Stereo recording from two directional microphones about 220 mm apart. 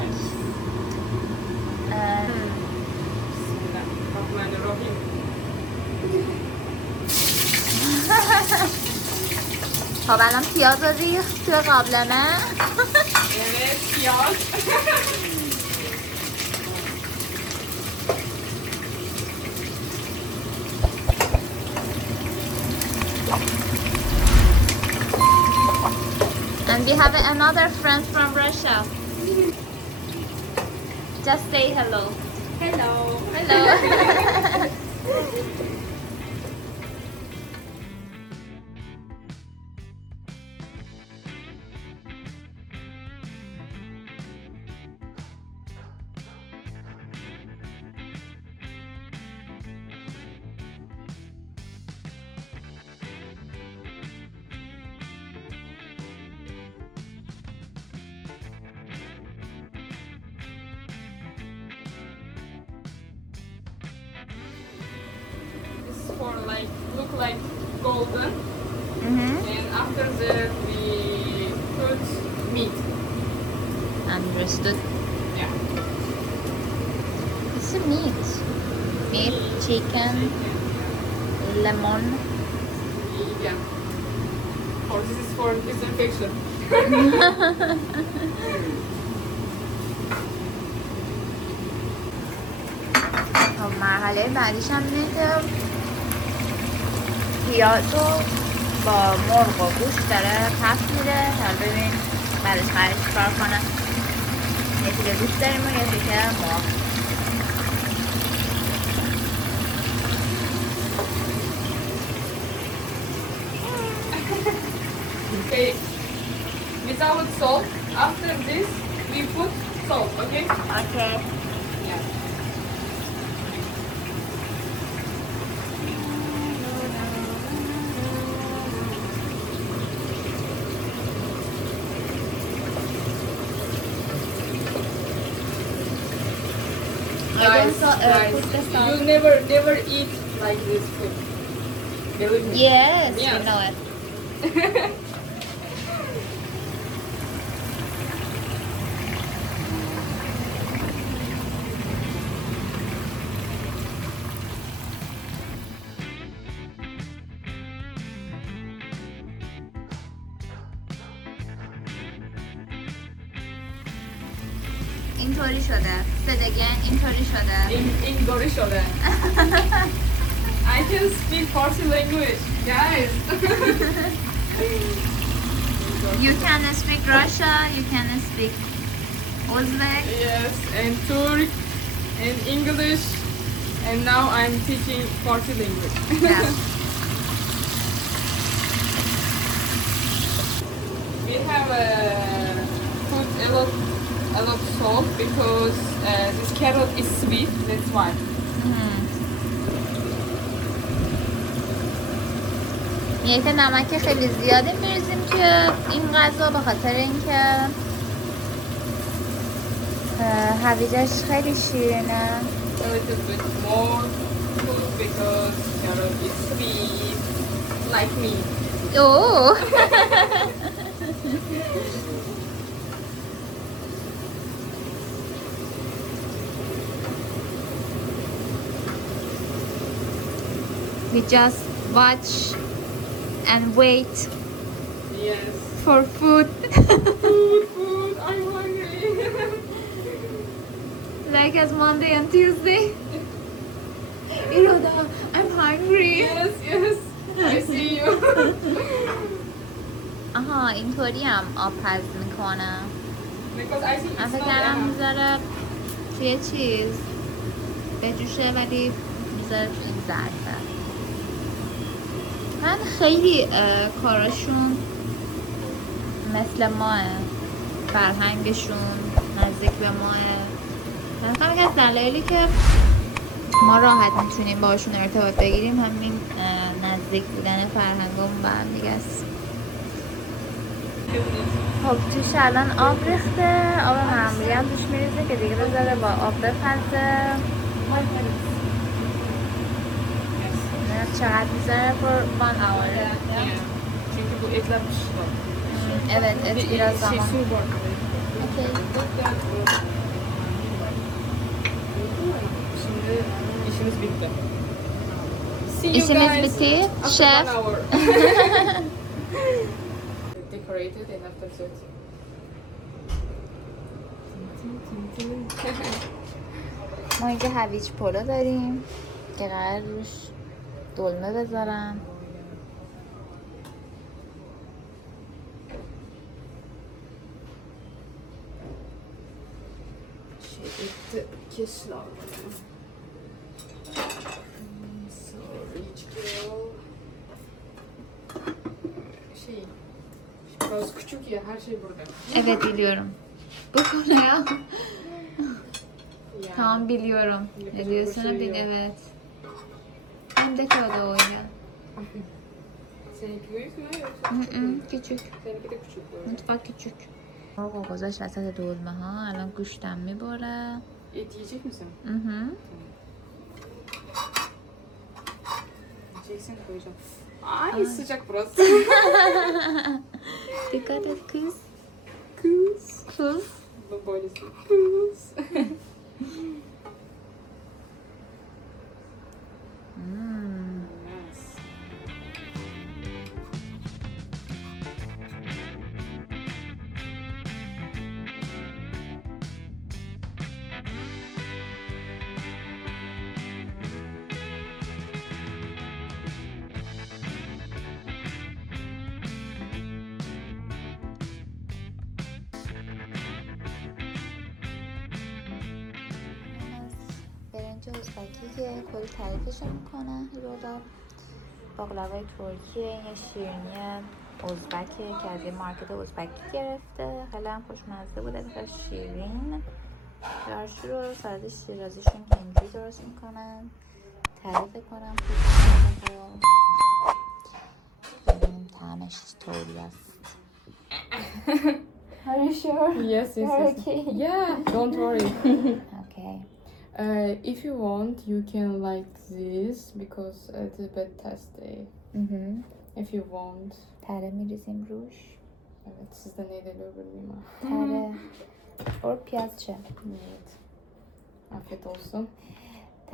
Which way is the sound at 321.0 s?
20° right (ahead or behind).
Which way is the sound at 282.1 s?
5° right (ahead or behind).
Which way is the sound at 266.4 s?
20° right (ahead or behind).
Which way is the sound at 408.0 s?
Centre (ahead or behind).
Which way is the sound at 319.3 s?
20° right (ahead or behind).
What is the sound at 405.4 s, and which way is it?
Music, centre (ahead or behind).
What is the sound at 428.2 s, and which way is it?
Music, centre (ahead or behind).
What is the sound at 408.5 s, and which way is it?
A woman's voice, 15° right (ahead or behind).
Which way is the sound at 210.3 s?
10° right (ahead or behind).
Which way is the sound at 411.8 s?
10° right (ahead or behind).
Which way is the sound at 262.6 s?
20° right (ahead or behind).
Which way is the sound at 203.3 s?
20° right (ahead or behind).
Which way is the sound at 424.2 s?
Centre (ahead or behind).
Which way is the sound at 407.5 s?
15° right (ahead or behind).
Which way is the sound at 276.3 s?
30° right (ahead or behind).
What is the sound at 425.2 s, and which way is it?
Music, centre (ahead or behind).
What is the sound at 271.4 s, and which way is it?
A woman's voice, 30° right (ahead or behind).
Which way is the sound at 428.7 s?
15° right (ahead or behind).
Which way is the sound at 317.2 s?
10° right (ahead or behind).